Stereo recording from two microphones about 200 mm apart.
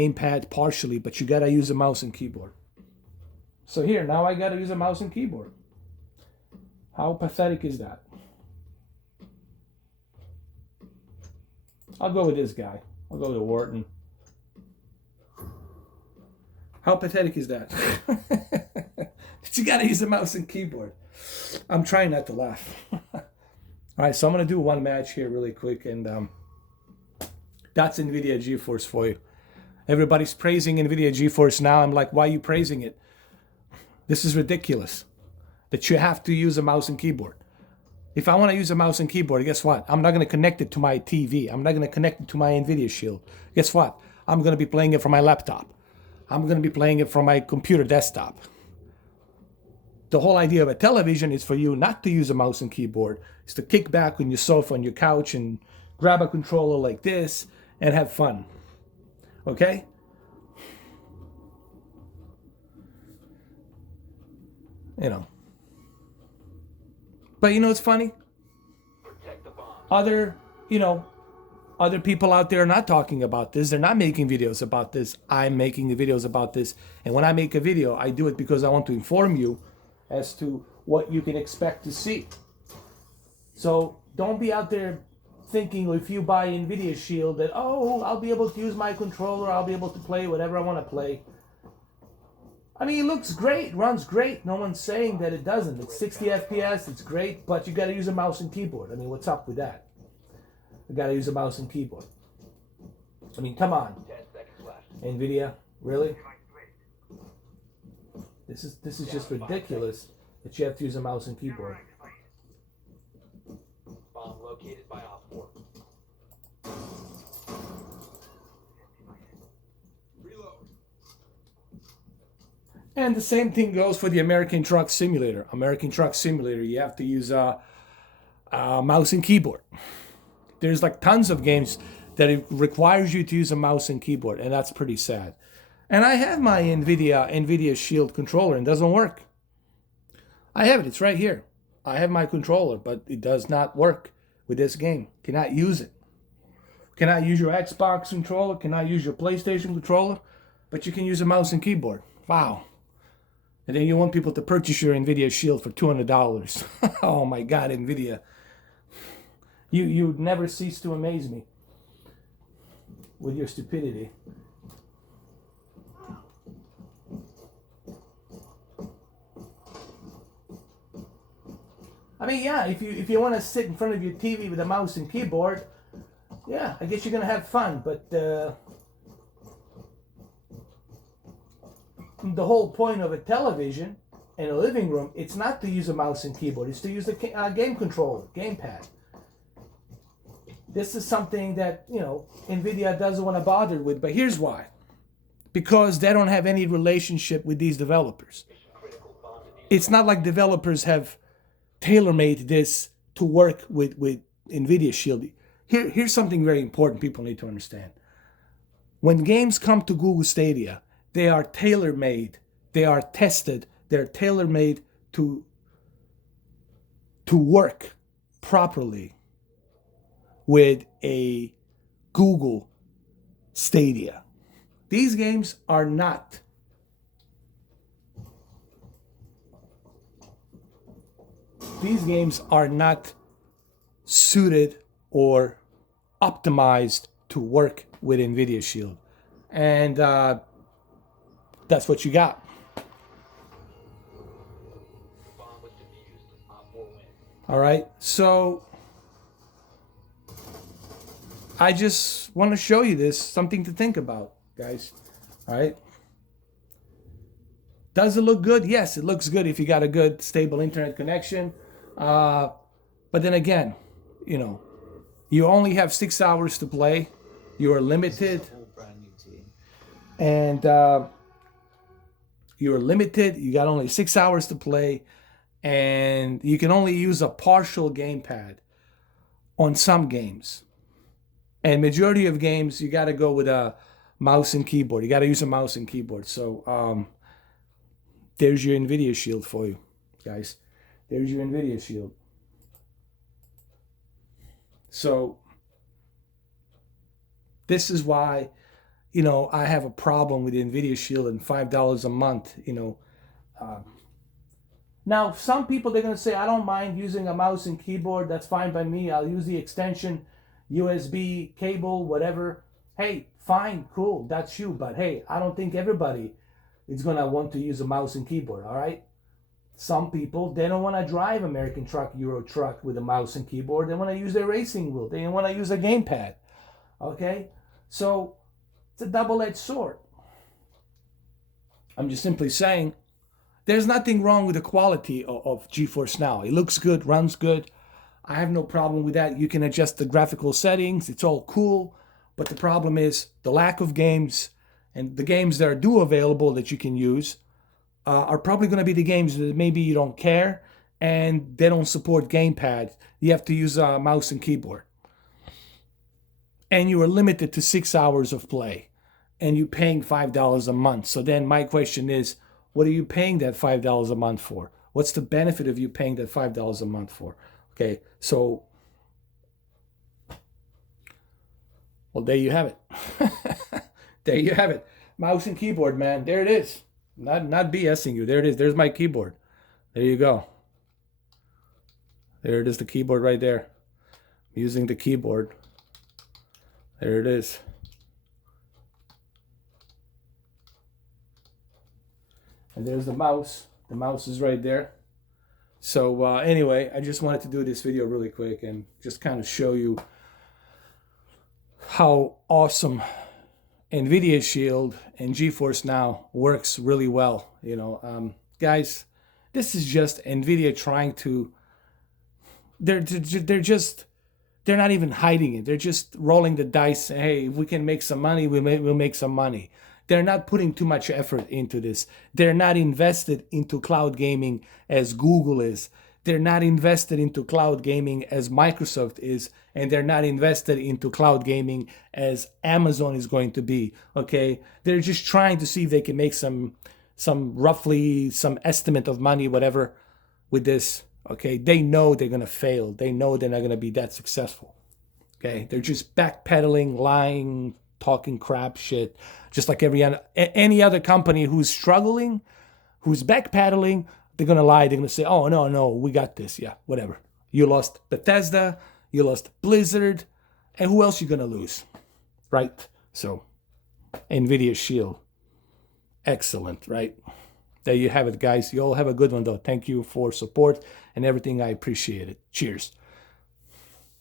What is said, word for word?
gamepad partially, but you gotta use a mouse and keyboard. So here, now I gotta use a mouse and keyboard. How pathetic is that? I'll go with this guy. I'll go with Wharton. How pathetic is that? But you gotta use a mouse and keyboard. I'm trying not to laugh. All right, so I'm gonna do one match here really quick, and um, that's NVIDIA GeForce for you. Everybody's praising NVIDIA GeForce now. I'm like, why are you praising it? This is ridiculous that you have to use a mouse and keyboard. If I want to use a mouse and keyboard, guess what? I'm not going to connect it to my T V. I'm not going to connect it to my NVIDIA Shield. Guess what? I'm going to be playing it from my laptop. I'm going to be playing it from my computer desktop. The whole idea of a television is for you not to use a mouse and keyboard. It's to kick back on your sofa, on your couch, and grab a controller like this and have fun. Okay? You know. But you know what's funny? Other, you know, other people out there are not talking about this. They're not making videos about this. I'm making the videos about this. And when I make a video, I do it because I want to inform you as to what you can expect to see. So don't be out there thinking if you buy NVIDIA Shield that, oh, I'll be able to use my controller, I'll be able to play whatever I want to play. I mean, it looks great, runs great. No one's saying that it doesn't. It's sixty F P S, it's great, but you got to use a mouse and keyboard. I mean, what's up with that? You got to use a mouse and keyboard. I mean, come on, NVIDIA, really? This is this is just ridiculous that you have to use a mouse and keyboard. Bomb located by Op four. And the same thing goes for the American Truck Simulator. American Truck Simulator, you have to use a, a mouse and keyboard. There's like tons of games that it requires you to use a mouse and keyboard, and that's pretty sad. And I have my NVIDIA NVIDIA Shield controller, and it doesn't work. I have it, it's right here. I have my controller, but it does not work with this game. Cannot use it. Cannot use your Xbox controller, cannot use your PlayStation controller, but you can use a mouse and keyboard. Wow. And then you want people to purchase your NVIDIA Shield for two hundred dollars. Oh my God, NVIDIA. You, you never cease to amaze me with your stupidity. I mean, yeah, if you if you want to sit in front of your T V with a mouse and keyboard, yeah, I guess you're going to have fun, but uh, the whole point of a television in a living room, it's not to use a mouse and keyboard. It's to use a uh, game controller, gamepad. This is something that, you know, NVIDIA doesn't want to bother with, but here's why. Because they don't have any relationship with these developers. It's not like developers have tailor-made this to work with, with NVIDIA Shield. Here, here's something very important people need to understand. When games come to Google Stadia, they are tailor-made, they are tested, they're tailor-made to, to work properly with a Google Stadia. These games are not These games are not suited or optimized to work with NVIDIA Shield. And uh, that's what you got. All right, so I just want to show you this, something to think about, guys. All right. Does it look good? Yes, it looks good if you got a good, stable internet connection. Uh, but then again, you know, you only have six hours to play. You are limited. Brand new team. And uh, you're limited. You got only six hours to play. And you can only use a partial gamepad on some games. And majority of games, you got to go with a mouse and keyboard. You got to use a mouse and keyboard. So um, there's your NVIDIA Shield for you, guys. There's your NVIDIA Shield. So this is why, you know, I have a problem with the NVIDIA Shield and five dollars a month, you know. Uh, now, some people, they're going to say, I don't mind using a mouse and keyboard. That's fine by me. I'll use the extension, U S B, cable, whatever. Hey, fine, cool, that's you. But hey, I don't think everybody is going to want to use a mouse and keyboard, all right? Some people, they don't want to drive American truck, Euro truck with a mouse and keyboard. They want to use their racing wheel. They want to use a gamepad, okay? So it's a double-edged sword. I'm just simply saying there's nothing wrong with the quality of, of GeForce Now. It looks good, runs good. I have no problem with that. You can adjust the graphical settings. It's all cool. But the problem is the lack of games, and the games that are do available that you can use uh, are probably going to be the games that maybe you don't care and they don't support gamepad. You have to use a mouse and keyboard. And you are limited to six hours of play. And you're paying five dollars a month. So then my question is, what are you paying that five dollars a month for? What's the benefit of you paying that five dollars a month for? Okay, so, well, there you have it. There you have it. Mouse and keyboard, man. There it is. Not not BSing you. There it is. There's my keyboard. There you go. There it is, the keyboard right there. I'm using the keyboard. There it is. And there's the mouse. The mouse is right there. So uh, anyway, I just wanted to do this video really quick and just kind of show you how awesome NVIDIA Shield and GeForce Now works really well. You know, um, guys, this is just NVIDIA trying to, they're, they're just, they're not even hiding it. They're just rolling the dice. Hey, if we can make some money, we'll make, we'll make some money. They're not putting too much effort into this. They're not invested into cloud gaming as Google is. They're not invested into cloud gaming as Microsoft is. And they're not invested into cloud gaming as Amazon is going to be. Okay? They're just trying to see if they can make some, some roughly, some estimate of money, whatever, with this. Okay? They know they're going to fail. They know they're not going to be that successful. Okay? They're just backpedaling, lying, talking crap shit, just like every any other company who's struggling, who's backpedaling. They're gonna lie. They're gonna say, "Oh no, no, we got this." Yeah, whatever. You lost Bethesda, you lost Blizzard, and who else you gonna lose, right? So, NVIDIA Shield, excellent, right? There you have it, guys. You all have a good one, though. Thank you for support and everything. I appreciate it. Cheers.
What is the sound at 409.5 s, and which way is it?
Speech, 40° left (ahead or behind).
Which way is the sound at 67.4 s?
50° left (ahead or behind).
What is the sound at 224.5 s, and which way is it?
Speech, 50° left (ahead or behind).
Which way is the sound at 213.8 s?
55° left (ahead or behind).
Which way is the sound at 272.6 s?
50° left (ahead or behind).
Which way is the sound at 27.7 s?
55° left (ahead or behind).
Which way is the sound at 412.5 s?
45° left (ahead or behind).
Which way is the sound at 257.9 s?
50° left (ahead or behind).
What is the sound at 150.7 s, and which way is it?
Speech, 55° left (ahead or behind).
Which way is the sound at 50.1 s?
50° left (ahead or behind).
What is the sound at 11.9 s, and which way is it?
A man's voice, 35° left (ahead or behind).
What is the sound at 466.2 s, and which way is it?
Speech, 45° left (ahead or behind).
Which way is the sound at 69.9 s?
30° left (ahead or behind).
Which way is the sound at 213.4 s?
35° left (ahead or behind).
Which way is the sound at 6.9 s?
35° left (ahead or behind).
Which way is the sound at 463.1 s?
40° left (ahead or behind).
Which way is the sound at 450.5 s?
55° left (ahead or behind).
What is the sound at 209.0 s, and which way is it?
Speech, 45° left (ahead or behind).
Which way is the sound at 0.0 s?
40° left (ahead or behind).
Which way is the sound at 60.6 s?
45° left (ahead or behind).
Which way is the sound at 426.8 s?
45° left (ahead or behind).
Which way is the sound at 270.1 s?
30° left (ahead or behind).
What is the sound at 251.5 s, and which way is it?
A man's voice, 50° left (ahead or behind).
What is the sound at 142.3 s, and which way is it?
Speech, 40° left (ahead or behind).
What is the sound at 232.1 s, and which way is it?
Speech, 35° left (ahead or behind).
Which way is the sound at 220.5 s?
35° left (ahead or behind).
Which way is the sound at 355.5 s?
50° left (ahead or behind).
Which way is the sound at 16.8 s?
55° left (ahead or behind).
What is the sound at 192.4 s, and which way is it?
Speech, 20° left (ahead or behind).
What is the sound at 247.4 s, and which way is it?
Speech, 50° left (ahead or behind).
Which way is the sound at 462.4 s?
25° left (ahead or behind).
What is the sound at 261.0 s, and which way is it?
A man's voice, 45° left (ahead or behind).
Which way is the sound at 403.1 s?
40° left (ahead or behind).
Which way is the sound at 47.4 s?
45° left (ahead or behind).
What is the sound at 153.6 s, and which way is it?
Speech, 55° left (ahead or behind).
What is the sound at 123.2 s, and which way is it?
A man's voice, 30° left (ahead or behind).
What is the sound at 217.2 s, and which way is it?
Speech, 40° left (ahead or behind).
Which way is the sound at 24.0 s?
45° left (ahead or behind).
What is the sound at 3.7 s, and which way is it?
A man's voice, 30° left (ahead or behind).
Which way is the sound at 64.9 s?
55° left (ahead or behind).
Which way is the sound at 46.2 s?
60° left (ahead or behind).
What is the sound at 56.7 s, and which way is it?
Speech, 40° left (ahead or behind).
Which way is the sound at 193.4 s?
30° left (ahead or behind).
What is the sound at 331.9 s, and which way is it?
A man's voice, 30° left (ahead or behind).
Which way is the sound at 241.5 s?
35° left (ahead or behind).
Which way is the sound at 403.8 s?
45° left (ahead or behind).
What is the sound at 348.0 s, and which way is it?
A man's voice, 50° left (ahead or behind).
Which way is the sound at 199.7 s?
50° left (ahead or behind).